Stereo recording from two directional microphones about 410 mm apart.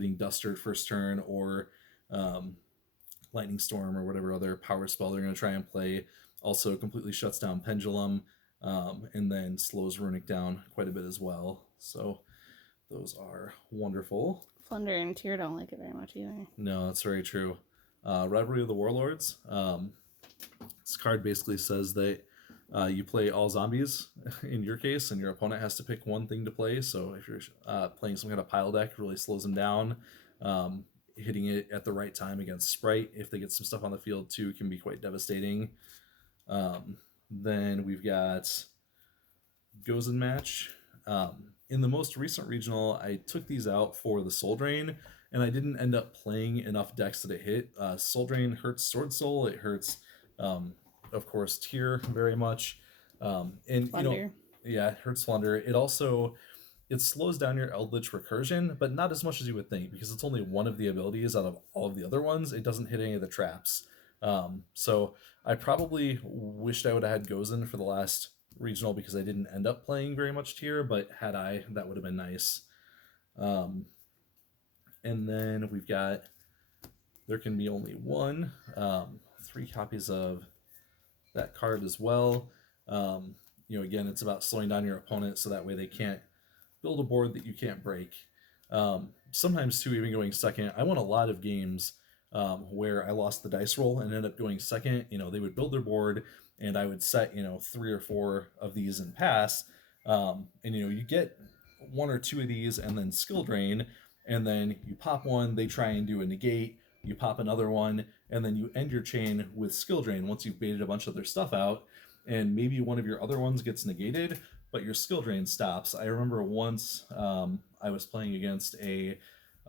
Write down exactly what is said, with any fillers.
Duster at first turn, or um, Lightning Storm, or whatever other power spell they're going to try and play. Also completely shuts down Pendulum, um, and then slows Runic down quite a bit as well. So those are wonderful. Flunder and Tyr don't like it very much either. No, that's very true. Uh, Rivalry of the Warlords. Um, this card basically says that uh, you play all zombies in your case, and your opponent has to pick one thing to play. So if you're uh, playing some kind of pile deck, really slows them down. Um, hitting it at the right time against Sprite, if they get some stuff on the field too, can be quite devastating. Um, then we've got Gozen Match. Um, in the most recent regional, I took these out for the Soul Drain, and I didn't end up playing enough decks that it hit. Uh, Soul Drain hurts Sword Soul. It hurts, um, of course, Tyr very much. Um, and Flunder. you know, yeah, it hurts Flunder. It also it slows down your Eldritch Recursion, but not as much as you would think, because it's only one of the abilities out of all of the other ones. It doesn't hit any of the traps. Um, so I probably wished I would have had Gozen for the last regional, because I didn't end up playing very much Tyr, but had I, that would have been nice. Um, and then we've got, there can be only one, um, three copies of that card as well. Um, you know, again, it's about slowing down your opponent so that way they can't build a board that you can't break. Um, sometimes too, even going second, I won a lot of games um, where I lost the dice roll and ended up going second. You know, they would build their board, and I would set, you know, three or four of these and pass. Um, and, you know, you get one or two of these and then skill drain, and then you pop one, they try and do a negate, you pop another one, and then you end your chain with skill drain once you've baited a bunch of their stuff out, and maybe one of your other ones gets negated, but your skill drain stops. I remember once um, I was playing against a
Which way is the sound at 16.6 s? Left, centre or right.
Left.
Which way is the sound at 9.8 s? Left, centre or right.
Left.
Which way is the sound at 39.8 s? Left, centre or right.
Left.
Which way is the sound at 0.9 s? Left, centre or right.
Left.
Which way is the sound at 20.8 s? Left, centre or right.
Centre.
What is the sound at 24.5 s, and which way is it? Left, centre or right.
Speech, left.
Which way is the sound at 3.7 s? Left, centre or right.
Left.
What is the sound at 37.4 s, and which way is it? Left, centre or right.
Speech, left.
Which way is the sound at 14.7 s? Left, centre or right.
Centre.